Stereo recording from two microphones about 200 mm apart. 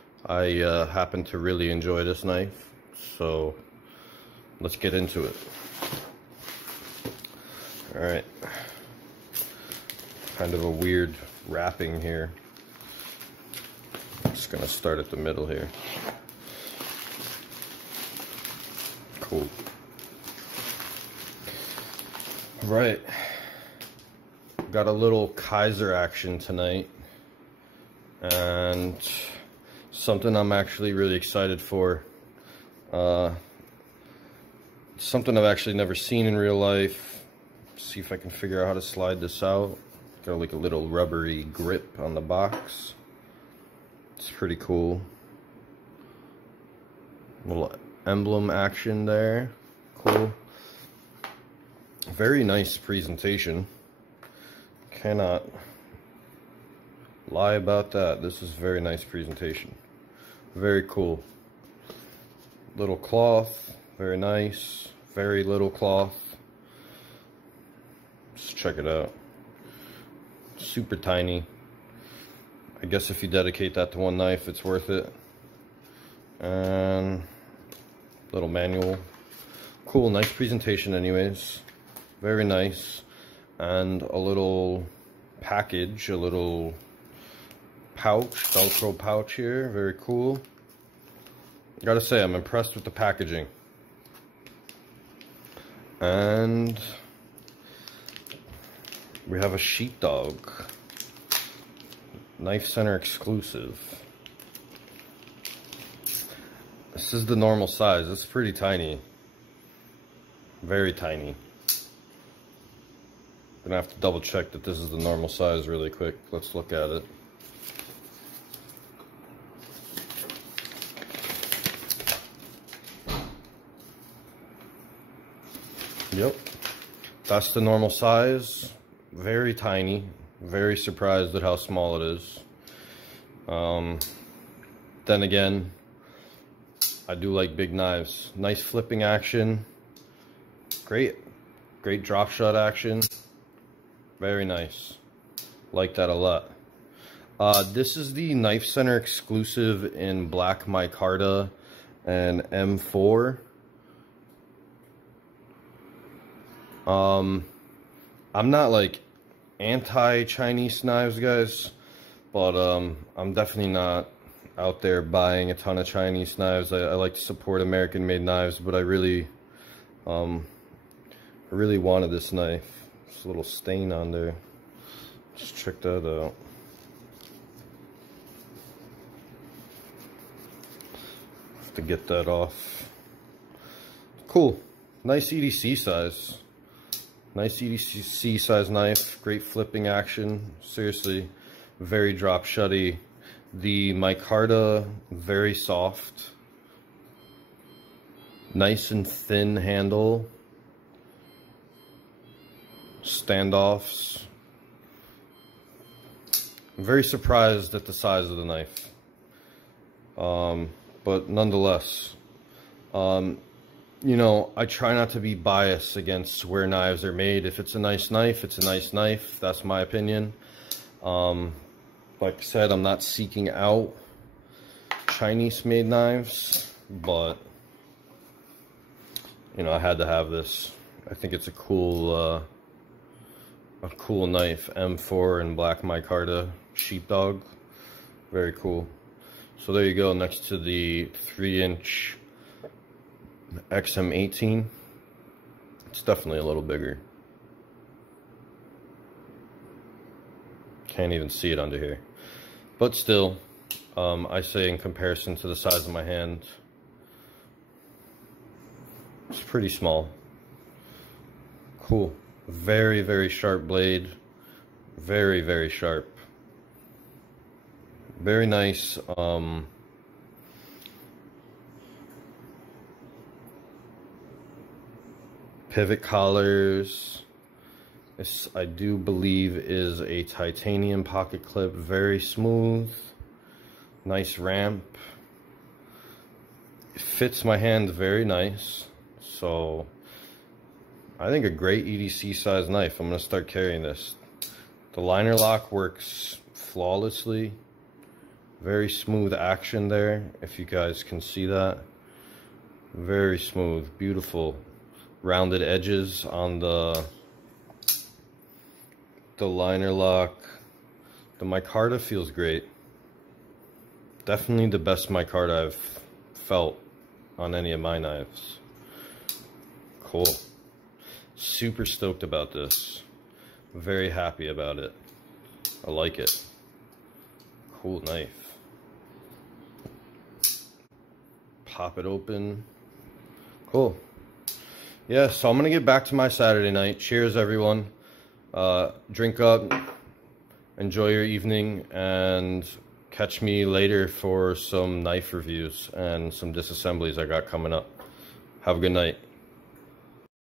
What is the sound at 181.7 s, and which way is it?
Speech, 15° right (ahead or behind).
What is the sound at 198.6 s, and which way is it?
Speech, 10° right (ahead or behind).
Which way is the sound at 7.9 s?
10° right (ahead or behind).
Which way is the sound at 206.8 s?
15° right (ahead or behind).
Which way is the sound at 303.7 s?
5° right (ahead or behind).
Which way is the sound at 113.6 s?
5° right (ahead or behind).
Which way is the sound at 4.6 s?
10° right (ahead or behind).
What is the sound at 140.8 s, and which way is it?
Speech, 5° right (ahead or behind).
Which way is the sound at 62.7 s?
10° right (ahead or behind).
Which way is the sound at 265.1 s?
10° right (ahead or behind).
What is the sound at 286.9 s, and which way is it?
Speech, 5° right (ahead or behind).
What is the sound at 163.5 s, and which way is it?
Speech, 10° right (ahead or behind).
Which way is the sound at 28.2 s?
10° right (ahead or behind).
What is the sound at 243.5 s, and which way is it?
Speech, 5° right (ahead or behind).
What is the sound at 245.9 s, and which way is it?
Speech, 10° right (ahead or behind).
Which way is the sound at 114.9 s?
25° right (ahead or behind).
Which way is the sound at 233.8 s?
5° right (ahead or behind).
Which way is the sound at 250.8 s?
10° right (ahead or behind).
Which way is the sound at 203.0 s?
10° right (ahead or behind).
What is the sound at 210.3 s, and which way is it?
Speech, 10° right (ahead or behind).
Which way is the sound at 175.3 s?
15° right (ahead or behind).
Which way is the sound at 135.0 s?
10° right (ahead or behind).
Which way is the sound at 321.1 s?
5° right (ahead or behind).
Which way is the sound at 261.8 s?
10° right (ahead or behind).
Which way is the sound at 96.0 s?
5° right (ahead or behind).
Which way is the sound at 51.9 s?
15° right (ahead or behind).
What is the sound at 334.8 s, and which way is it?
Speech, 5° right (ahead or behind).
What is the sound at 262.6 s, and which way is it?
Speech, 10° right (ahead or behind).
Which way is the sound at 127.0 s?
10° right (ahead or behind).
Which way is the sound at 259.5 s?
10° right (ahead or behind).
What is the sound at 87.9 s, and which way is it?
Speech, 5° right (ahead or behind).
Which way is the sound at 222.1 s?
20° right (ahead or behind).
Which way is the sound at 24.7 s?
15° right (ahead or behind).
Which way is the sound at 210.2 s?
10° right (ahead or behind).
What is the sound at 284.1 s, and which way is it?
Speech, 10° right (ahead or behind).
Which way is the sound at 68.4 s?
10° right (ahead or behind).